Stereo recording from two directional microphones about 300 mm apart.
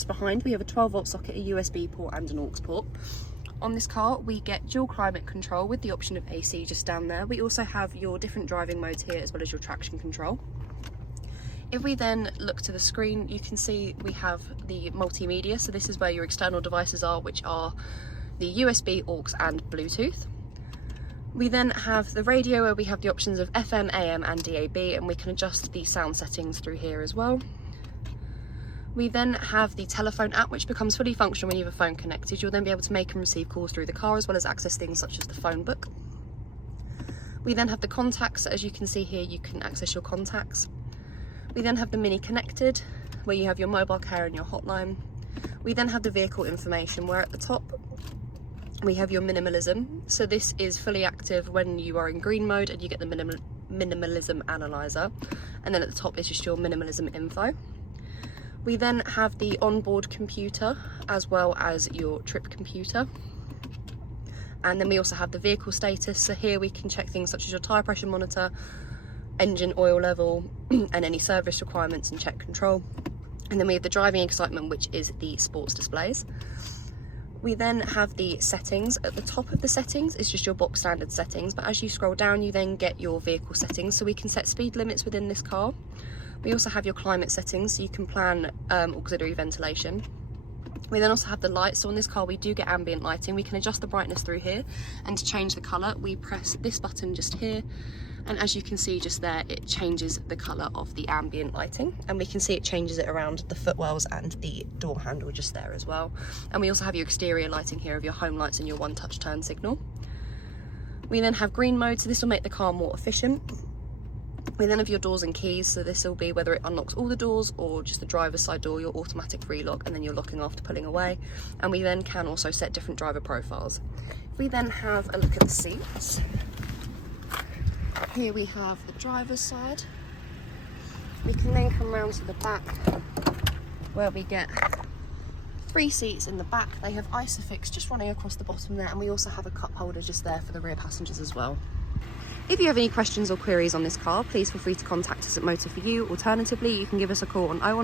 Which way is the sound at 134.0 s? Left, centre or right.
Centre.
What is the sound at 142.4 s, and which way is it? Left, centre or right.
Speech, centre.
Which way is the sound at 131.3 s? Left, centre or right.
Centre.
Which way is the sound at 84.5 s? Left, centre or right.
Centre.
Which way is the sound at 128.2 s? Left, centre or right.
Centre.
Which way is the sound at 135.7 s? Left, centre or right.
Left.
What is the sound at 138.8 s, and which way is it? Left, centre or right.
Speech, centre.